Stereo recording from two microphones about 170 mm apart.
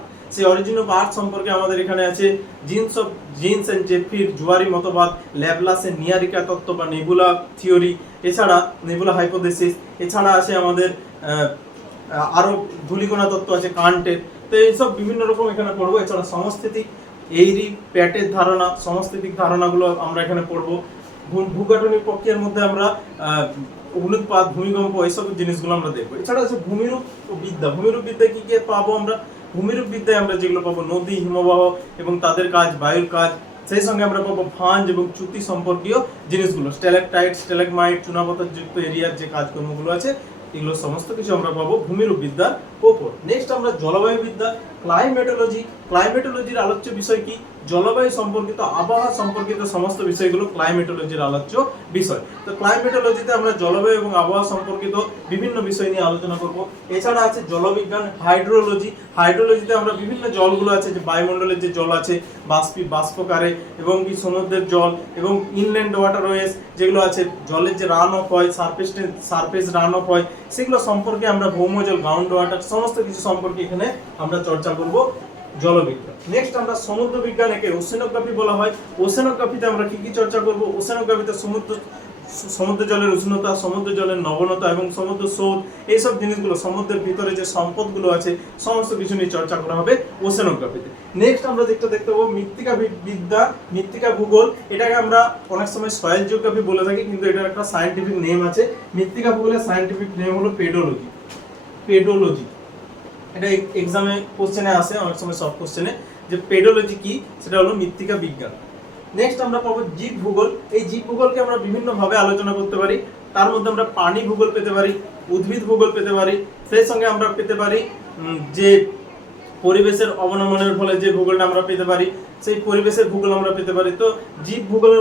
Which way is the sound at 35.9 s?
5° left (ahead or behind).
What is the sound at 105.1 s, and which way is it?
Speech, 20° left (ahead or behind).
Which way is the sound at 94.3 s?
25° left (ahead or behind).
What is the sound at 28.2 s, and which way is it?
Speech, 15° left (ahead or behind).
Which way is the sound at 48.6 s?
10° left (ahead or behind).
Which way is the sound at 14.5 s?
5° left (ahead or behind).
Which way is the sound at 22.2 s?
15° left (ahead or behind).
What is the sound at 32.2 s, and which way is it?
Speech, 10° left (ahead or behind).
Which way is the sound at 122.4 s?
15° left (ahead or behind).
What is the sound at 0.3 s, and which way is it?
A man's voice, 15° left (ahead or behind).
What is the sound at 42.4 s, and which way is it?
A man's voice, 15° left (ahead or behind).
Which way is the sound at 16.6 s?
15° left (ahead or behind).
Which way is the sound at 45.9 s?
15° left (ahead or behind).